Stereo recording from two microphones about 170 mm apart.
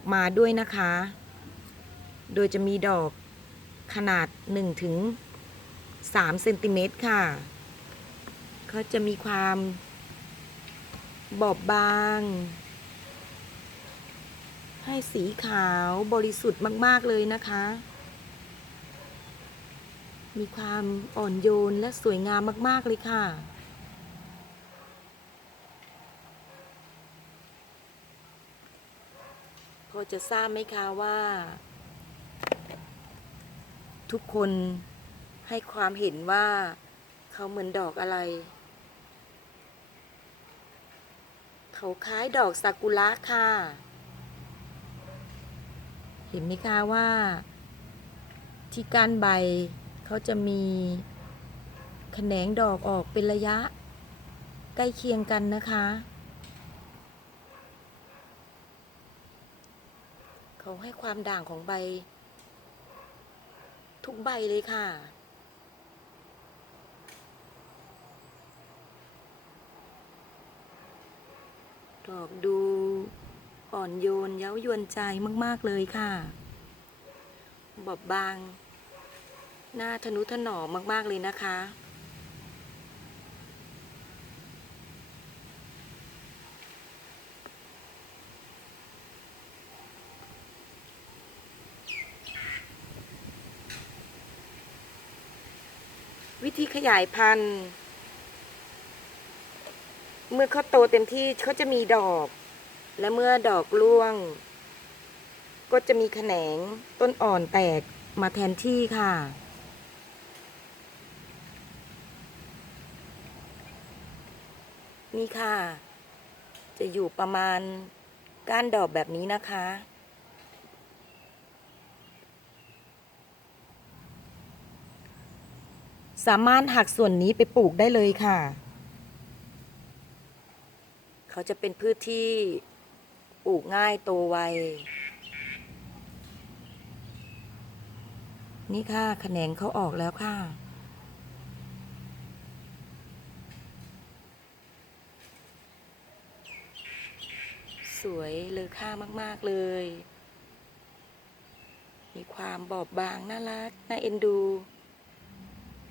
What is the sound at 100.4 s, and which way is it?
Speech, 15° left (ahead or behind).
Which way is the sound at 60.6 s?
30° left (ahead or behind).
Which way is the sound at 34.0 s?
15° left (ahead or behind).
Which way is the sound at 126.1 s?
15° left (ahead or behind).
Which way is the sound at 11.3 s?
20° left (ahead or behind).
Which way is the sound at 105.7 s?
15° left (ahead or behind).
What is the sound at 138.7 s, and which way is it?
Speech, 15° left (ahead or behind).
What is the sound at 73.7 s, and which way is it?
Speech, 10° left (ahead or behind).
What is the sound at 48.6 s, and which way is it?
A woman's voice, 25° left (ahead or behind).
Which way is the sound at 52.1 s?
30° left (ahead or behind).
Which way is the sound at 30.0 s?
30° left (ahead or behind).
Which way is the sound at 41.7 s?
25° left (ahead or behind).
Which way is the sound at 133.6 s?
15° left (ahead or behind).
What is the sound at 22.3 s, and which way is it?
A woman's voice, 25° left (ahead or behind).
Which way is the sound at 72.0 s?
10° left (ahead or behind).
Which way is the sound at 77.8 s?
10° left (ahead or behind).